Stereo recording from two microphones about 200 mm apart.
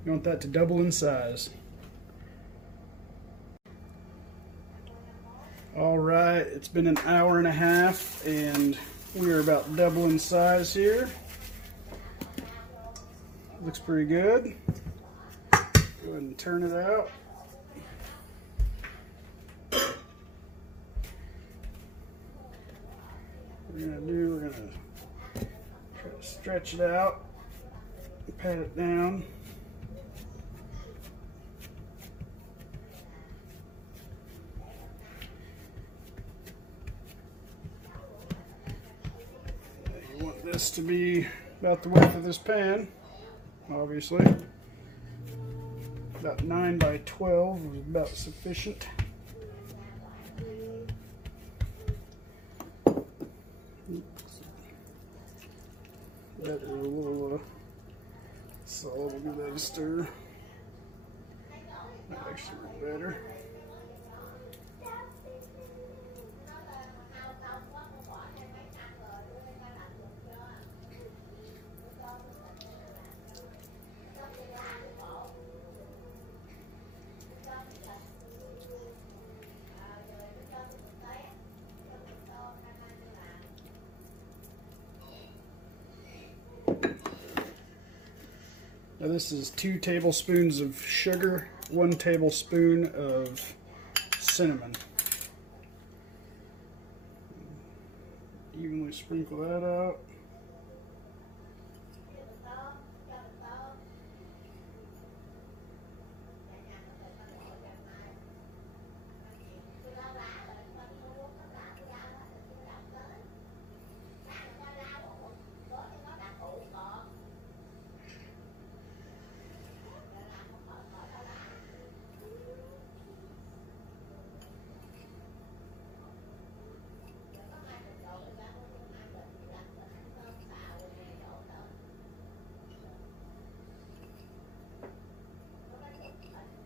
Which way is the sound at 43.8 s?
60° right (ahead or behind).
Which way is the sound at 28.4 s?
40° right (ahead or behind).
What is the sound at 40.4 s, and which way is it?
Speech, 50° right (ahead or behind).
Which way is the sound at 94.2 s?
60° right (ahead or behind).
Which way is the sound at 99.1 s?
45° right (ahead or behind).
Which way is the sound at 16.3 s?
55° right (ahead or behind).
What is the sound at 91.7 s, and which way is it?
Cutlery, 65° right (ahead or behind).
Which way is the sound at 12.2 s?
30° left (ahead or behind).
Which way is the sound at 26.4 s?
35° right (ahead or behind).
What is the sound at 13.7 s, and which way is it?
Speech, 55° right (ahead or behind).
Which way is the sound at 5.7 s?
50° right (ahead or behind).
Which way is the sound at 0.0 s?
60° right (ahead or behind).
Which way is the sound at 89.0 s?
45° right (ahead or behind).